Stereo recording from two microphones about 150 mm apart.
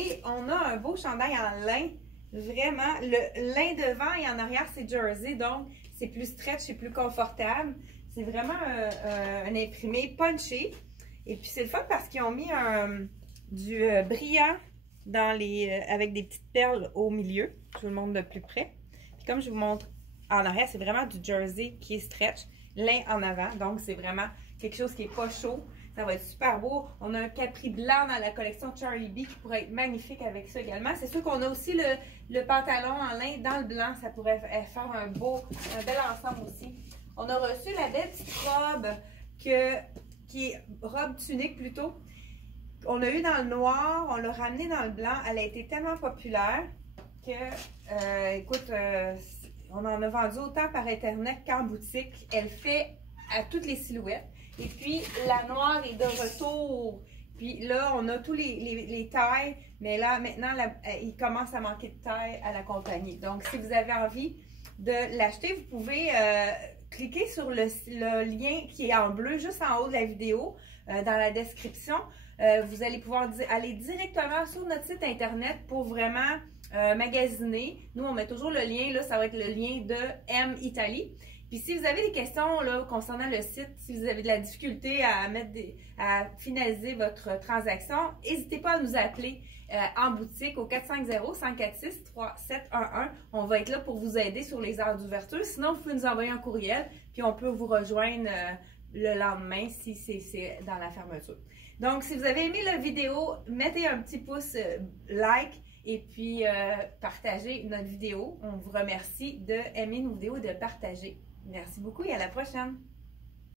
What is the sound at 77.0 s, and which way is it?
A woman's voice, 25° right (ahead or behind).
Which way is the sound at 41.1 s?
25° right (ahead or behind).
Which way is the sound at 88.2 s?
25° right (ahead or behind).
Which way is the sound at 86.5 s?
25° right (ahead or behind).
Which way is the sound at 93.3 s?
25° right (ahead or behind).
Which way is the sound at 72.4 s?
25° right (ahead or behind).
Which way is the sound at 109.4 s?
20° right (ahead or behind).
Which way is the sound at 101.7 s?
25° right (ahead or behind).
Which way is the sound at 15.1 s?
45° right (ahead or behind).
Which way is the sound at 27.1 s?
25° right (ahead or behind).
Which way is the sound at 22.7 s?
35° right (ahead or behind).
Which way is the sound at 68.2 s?
25° right (ahead or behind).